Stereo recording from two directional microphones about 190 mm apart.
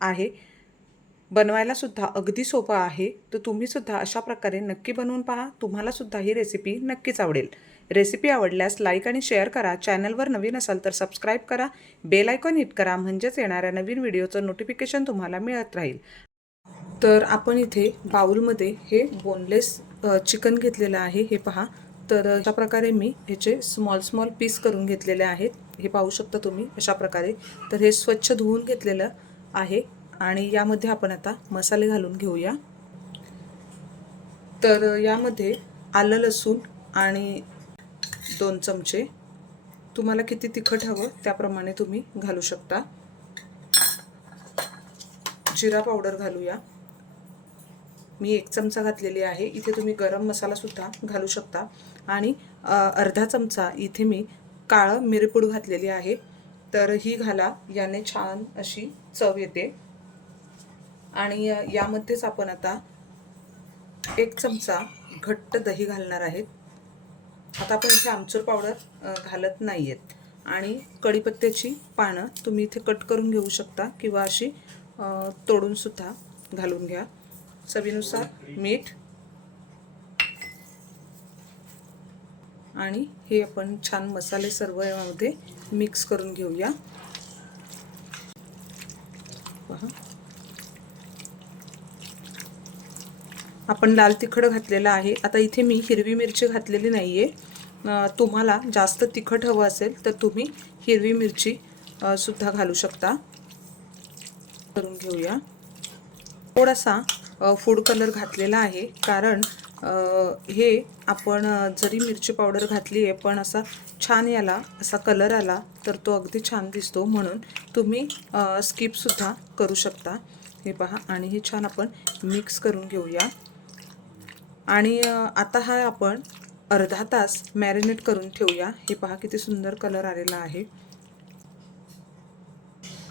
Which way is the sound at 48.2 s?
60° left (ahead or behind).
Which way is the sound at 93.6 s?
60° left (ahead or behind).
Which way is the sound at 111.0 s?
55° left (ahead or behind).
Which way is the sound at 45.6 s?
60° left (ahead or behind).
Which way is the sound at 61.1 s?
50° left (ahead or behind).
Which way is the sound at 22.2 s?
55° left (ahead or behind).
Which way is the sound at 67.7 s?
60° left (ahead or behind).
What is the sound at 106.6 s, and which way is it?
Speech, 55° left (ahead or behind).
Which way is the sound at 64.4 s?
60° left (ahead or behind).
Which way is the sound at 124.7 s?
55° left (ahead or behind).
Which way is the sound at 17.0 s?
55° left (ahead or behind).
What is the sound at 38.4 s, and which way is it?
Speech, 60° left (ahead or behind).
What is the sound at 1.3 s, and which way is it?
Speech, 5° left (ahead or behind).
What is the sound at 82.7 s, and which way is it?
Speech, 55° left (ahead or behind).